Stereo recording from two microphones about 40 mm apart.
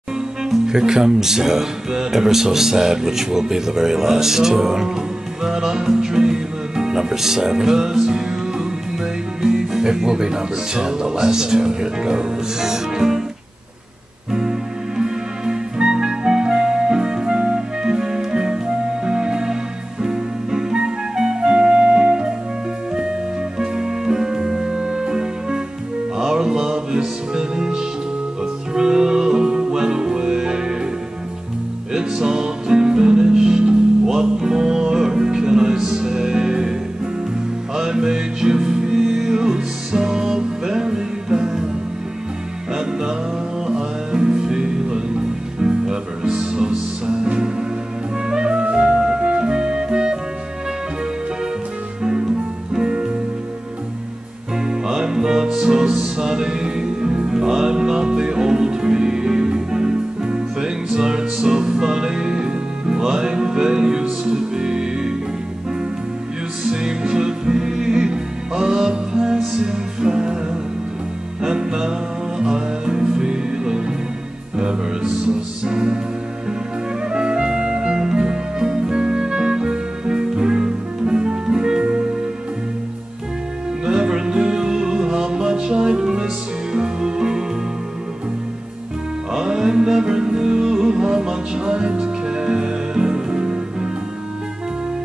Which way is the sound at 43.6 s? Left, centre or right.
Centre.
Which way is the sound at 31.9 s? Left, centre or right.
Centre.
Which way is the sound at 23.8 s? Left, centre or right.
Centre.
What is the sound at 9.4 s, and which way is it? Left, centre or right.
Speech, centre.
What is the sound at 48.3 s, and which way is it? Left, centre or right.
Music, right.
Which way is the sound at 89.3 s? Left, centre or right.
Centre.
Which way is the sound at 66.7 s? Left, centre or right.
Right.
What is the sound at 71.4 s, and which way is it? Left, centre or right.
Music, centre.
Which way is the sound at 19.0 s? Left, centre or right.
Right.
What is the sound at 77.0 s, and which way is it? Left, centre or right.
Music, right.